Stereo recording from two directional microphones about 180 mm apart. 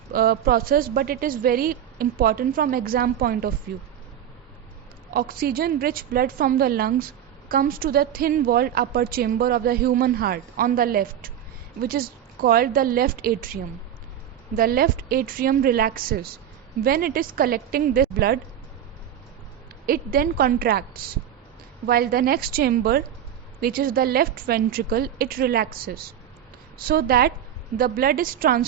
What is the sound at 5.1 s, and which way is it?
A woman's voice, 55° right (ahead or behind).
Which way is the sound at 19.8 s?
55° right (ahead or behind).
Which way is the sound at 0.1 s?
55° right (ahead or behind).